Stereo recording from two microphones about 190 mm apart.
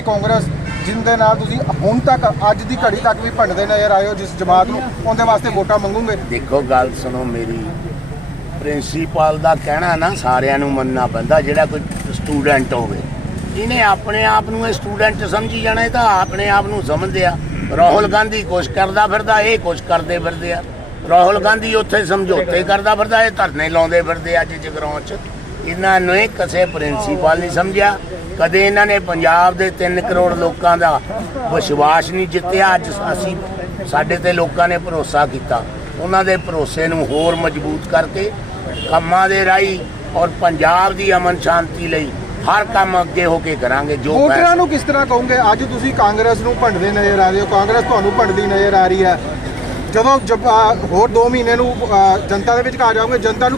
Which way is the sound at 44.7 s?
25° left (ahead or behind).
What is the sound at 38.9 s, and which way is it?
Speech, 5° right (ahead or behind).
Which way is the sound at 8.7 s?
5° right (ahead or behind).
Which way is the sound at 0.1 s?
20° left (ahead or behind).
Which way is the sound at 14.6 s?
5° right (ahead or behind).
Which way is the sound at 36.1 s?
5° right (ahead or behind).